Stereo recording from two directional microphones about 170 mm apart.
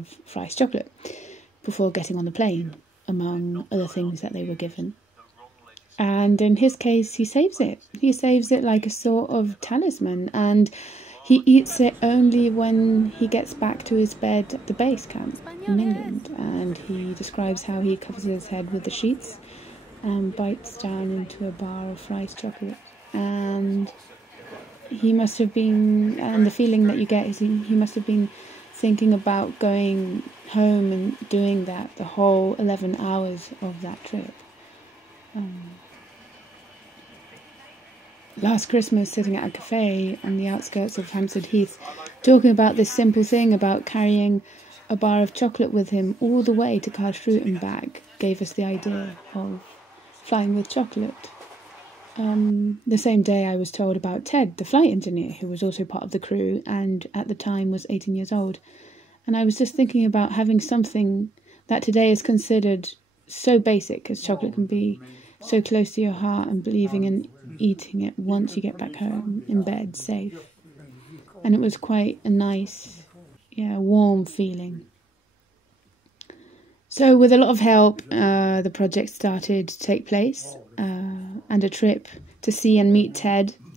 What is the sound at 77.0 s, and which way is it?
Speech, 40° left (ahead or behind).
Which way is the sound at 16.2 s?
40° left (ahead or behind).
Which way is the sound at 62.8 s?
40° left (ahead or behind).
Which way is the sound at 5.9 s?
40° left (ahead or behind).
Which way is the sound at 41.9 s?
45° left (ahead or behind).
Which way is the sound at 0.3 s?
40° left (ahead or behind).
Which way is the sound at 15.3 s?
Centre (ahead or behind).